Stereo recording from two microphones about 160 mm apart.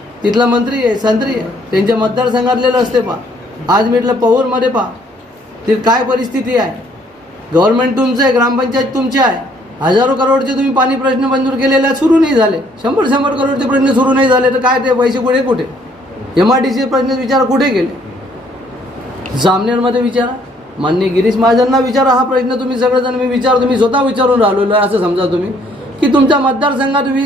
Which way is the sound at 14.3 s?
30° right (ahead or behind).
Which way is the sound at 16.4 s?
Centre (ahead or behind).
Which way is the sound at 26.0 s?
30° right (ahead or behind).